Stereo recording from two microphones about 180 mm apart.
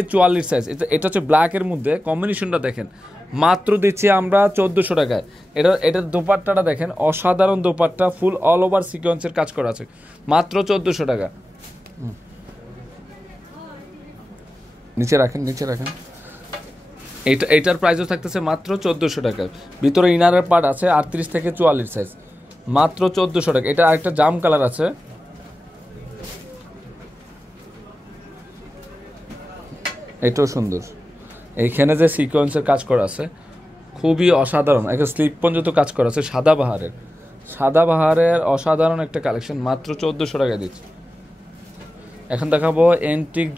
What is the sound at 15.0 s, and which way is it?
Speech, 15° right (ahead or behind).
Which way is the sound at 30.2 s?
15° right (ahead or behind).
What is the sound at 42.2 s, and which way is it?
Speech, 5° right (ahead or behind).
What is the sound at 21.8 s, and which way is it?
Speech, 10° right (ahead or behind).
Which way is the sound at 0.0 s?
5° right (ahead or behind).